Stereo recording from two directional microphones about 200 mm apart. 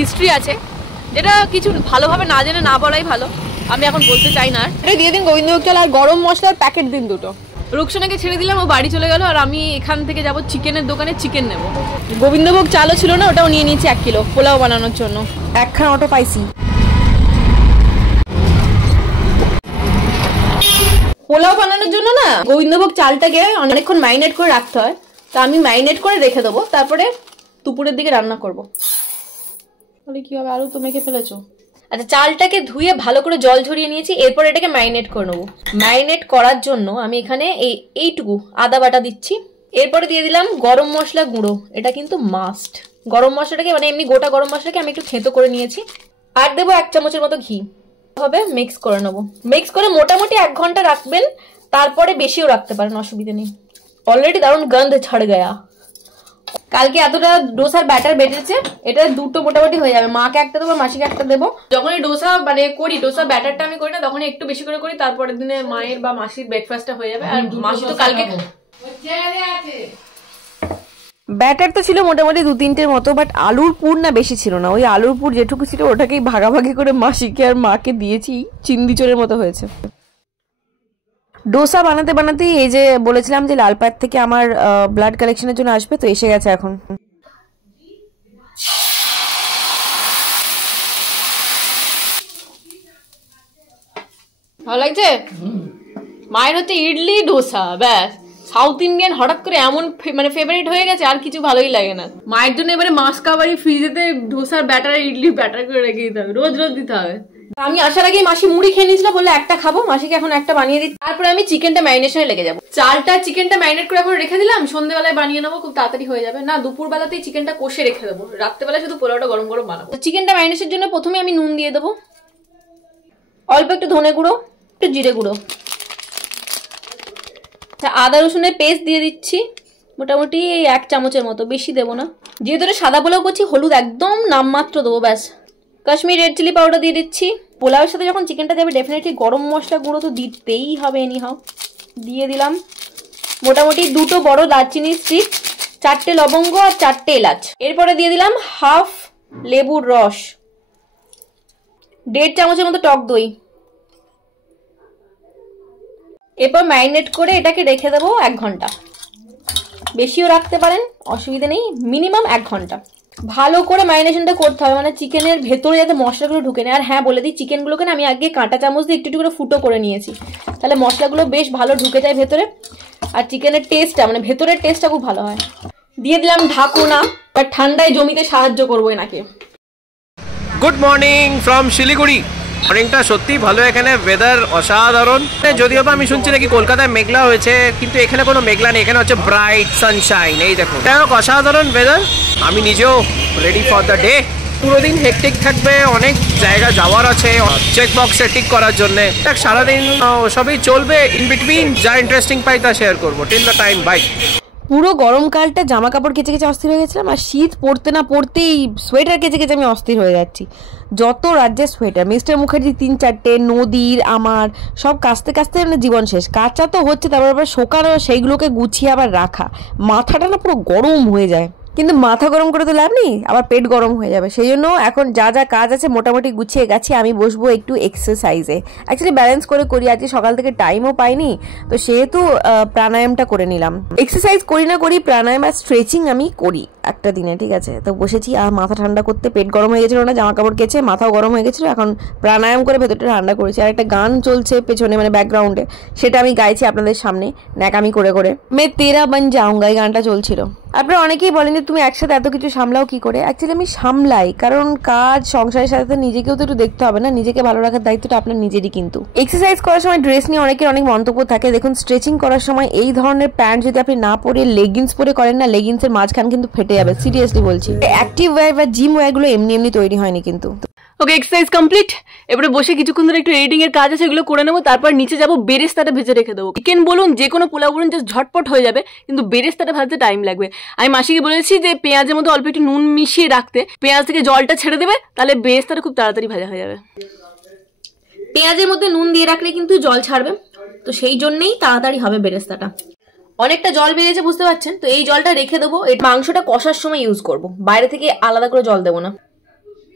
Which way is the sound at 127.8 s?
Centre (ahead or behind).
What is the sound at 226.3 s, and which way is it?
A woman's voice, 25° right (ahead or behind).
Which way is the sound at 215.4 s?
10° right (ahead or behind).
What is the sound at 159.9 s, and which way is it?
Speech, 10° right (ahead or behind).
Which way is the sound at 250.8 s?
10° right (ahead or behind).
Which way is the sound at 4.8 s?
25° right (ahead or behind).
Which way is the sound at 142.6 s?
15° left (ahead or behind).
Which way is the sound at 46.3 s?
10° right (ahead or behind).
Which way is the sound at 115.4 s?
Centre (ahead or behind).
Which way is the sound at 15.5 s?
15° right (ahead or behind).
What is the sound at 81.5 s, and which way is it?
A woman's voice, 20° right (ahead or behind).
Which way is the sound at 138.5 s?
5° right (ahead or behind).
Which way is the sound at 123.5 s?
10° right (ahead or behind).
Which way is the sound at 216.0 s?
30° right (ahead or behind).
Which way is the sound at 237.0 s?
15° right (ahead or behind).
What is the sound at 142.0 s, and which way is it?
A woman's voice, 5° right (ahead or behind).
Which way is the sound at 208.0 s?
25° right (ahead or behind).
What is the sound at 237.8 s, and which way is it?
A woman's voice, 30° right (ahead or behind).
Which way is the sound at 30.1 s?
10° right (ahead or behind).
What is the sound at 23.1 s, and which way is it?
A woman's voice, 15° right (ahead or behind).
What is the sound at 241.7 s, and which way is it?
A woman's voice, 20° right (ahead or behind).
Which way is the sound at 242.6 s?
10° right (ahead or behind).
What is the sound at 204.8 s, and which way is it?
Speech, 25° right (ahead or behind).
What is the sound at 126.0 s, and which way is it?
Typewriter, 15° left (ahead or behind).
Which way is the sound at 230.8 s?
15° right (ahead or behind).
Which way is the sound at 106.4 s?
5° right (ahead or behind).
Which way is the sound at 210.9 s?
25° right (ahead or behind).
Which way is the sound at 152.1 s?
5° right (ahead or behind).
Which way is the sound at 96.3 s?
Centre (ahead or behind).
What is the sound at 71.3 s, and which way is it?
A woman's voice, 10° right (ahead or behind).